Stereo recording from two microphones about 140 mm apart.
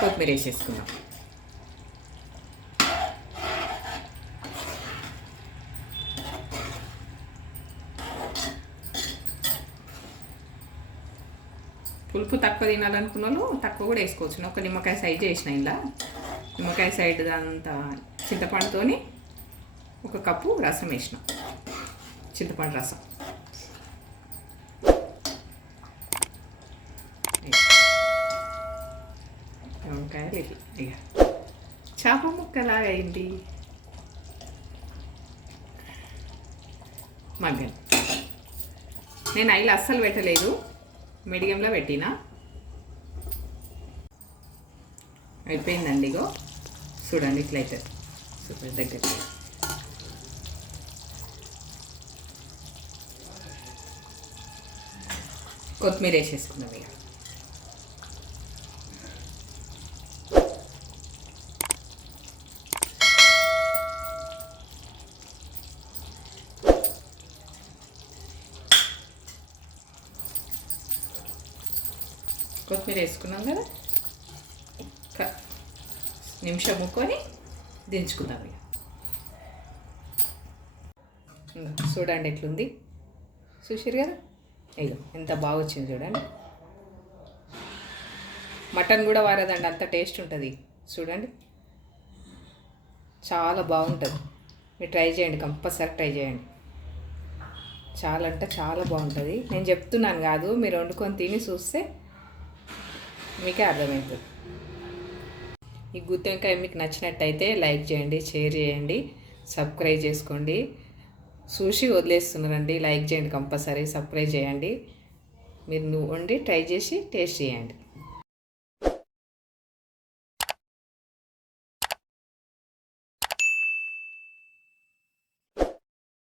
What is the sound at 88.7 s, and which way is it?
Speech, 40° right (ahead or behind).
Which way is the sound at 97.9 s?
35° right (ahead or behind).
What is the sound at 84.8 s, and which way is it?
Speech, 40° right (ahead or behind).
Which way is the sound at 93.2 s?
35° right (ahead or behind).